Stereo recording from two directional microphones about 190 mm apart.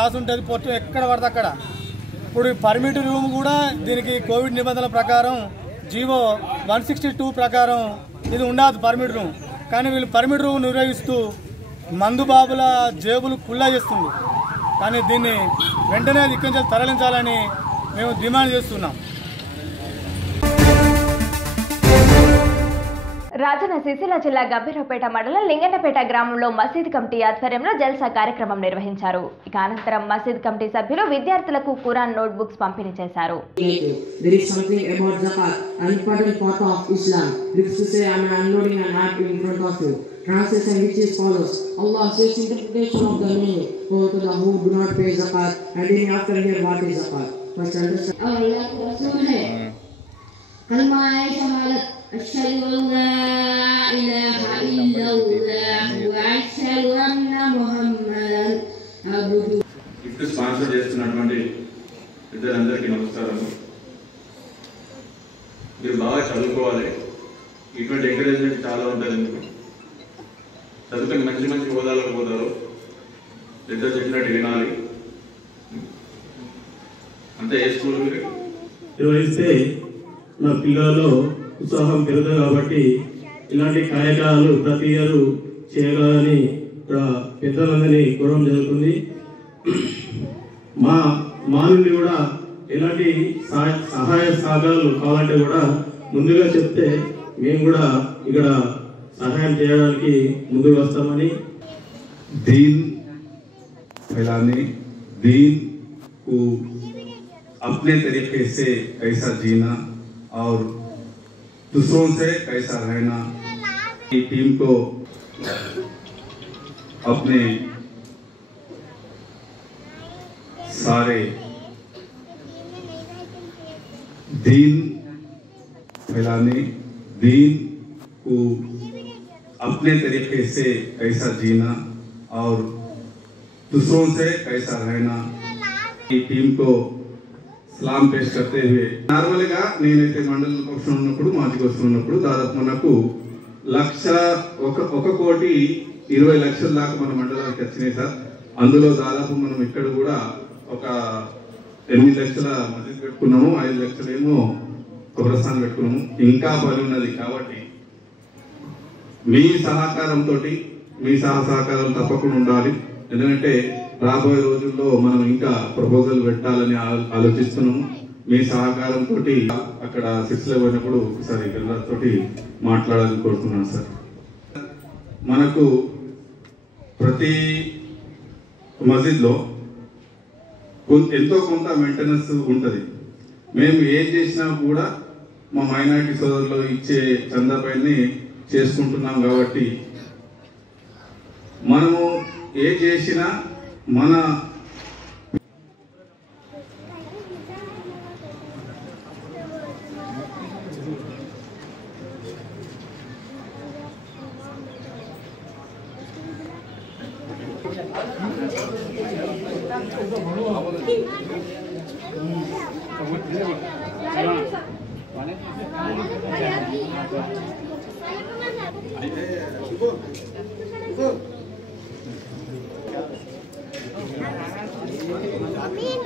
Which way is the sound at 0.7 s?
30° right (ahead or behind).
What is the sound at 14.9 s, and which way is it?
Speech, 25° right (ahead or behind).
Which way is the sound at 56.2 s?
35° right (ahead or behind).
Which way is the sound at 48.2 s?
30° right (ahead or behind).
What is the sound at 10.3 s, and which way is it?
A man's voice, centre (ahead or behind).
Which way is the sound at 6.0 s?
Centre (ahead or behind).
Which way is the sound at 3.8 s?
30° right (ahead or behind).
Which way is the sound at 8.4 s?
5° right (ahead or behind).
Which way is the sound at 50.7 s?
30° right (ahead or behind).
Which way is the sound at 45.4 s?
30° right (ahead or behind).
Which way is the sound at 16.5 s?
Centre (ahead or behind).